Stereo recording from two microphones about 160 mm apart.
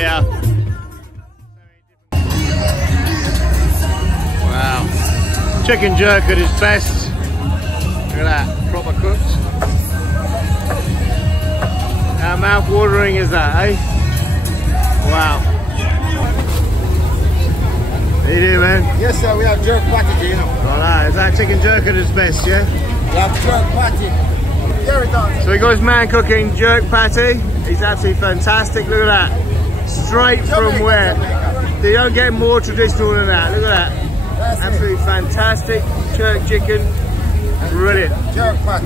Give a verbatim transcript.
Yeah. Wow. Chicken jerk at its best. Look at that, proper cooked. How mouth-watering is that, eh? Wow. How you doing, man? Yes, sir, we have jerk patty, you know. Alright, is that chicken jerk at its best, yeah? We have jerk patty. Here it does. So we got his man cooking jerk patty. He's absolutely fantastic, look at that. Straight Jamaica, from where? Jamaica. They don't get more traditional than that, look at that. That's absolutely it. Fantastic jerk chicken. Brilliant. Jerk patty.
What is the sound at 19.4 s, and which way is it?
Vehicle, 65° left (ahead or behind).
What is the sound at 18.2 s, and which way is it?
Speech, 20° left (ahead or behind).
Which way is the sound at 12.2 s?
5° left (ahead or behind).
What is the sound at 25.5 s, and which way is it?
Speech, 10° left (ahead or behind).